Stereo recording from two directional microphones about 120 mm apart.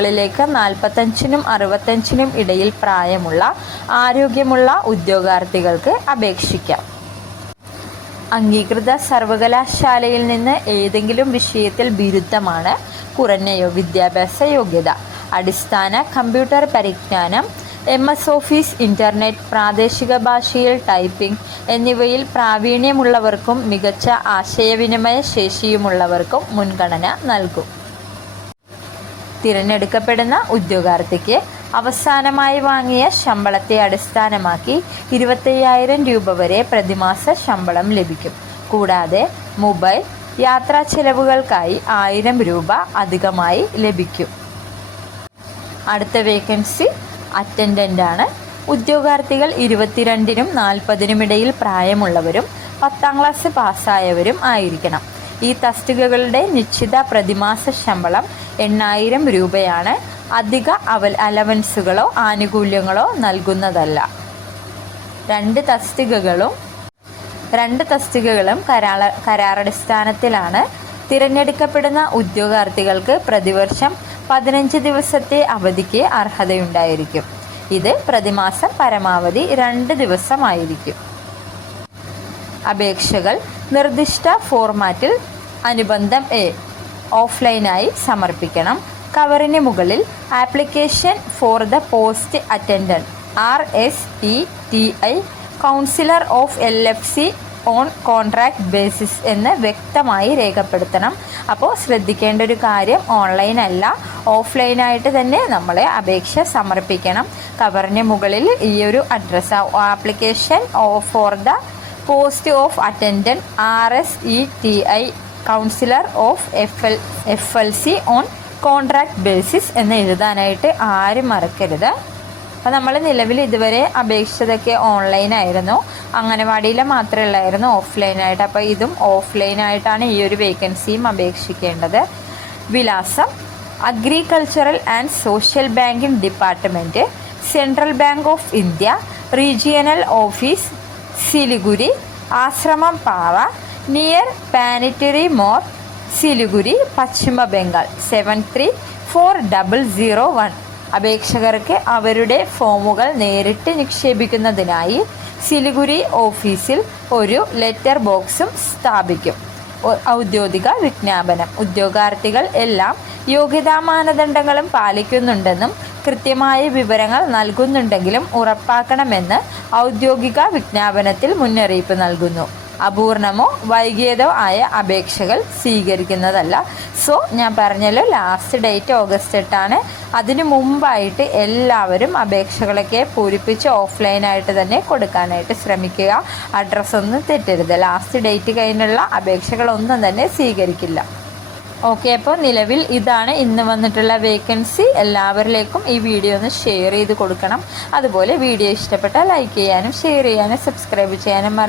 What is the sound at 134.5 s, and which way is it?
A woman's voice, 15° left (ahead or behind).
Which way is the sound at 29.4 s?
25° left (ahead or behind).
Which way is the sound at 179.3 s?
25° left (ahead or behind).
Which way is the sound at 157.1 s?
20° left (ahead or behind).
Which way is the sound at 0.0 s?
25° left (ahead or behind).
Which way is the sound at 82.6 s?
25° left (ahead or behind).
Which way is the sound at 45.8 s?
25° left (ahead or behind).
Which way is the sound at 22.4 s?
30° left (ahead or behind).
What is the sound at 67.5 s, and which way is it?
A woman's voice, 25° left (ahead or behind).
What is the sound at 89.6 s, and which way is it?
A woman's voice, 20° left (ahead or behind).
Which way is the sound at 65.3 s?
25° left (ahead or behind).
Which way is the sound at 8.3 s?
20° left (ahead or behind).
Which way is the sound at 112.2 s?
20° left (ahead or behind).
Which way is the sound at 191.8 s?
35° left (ahead or behind).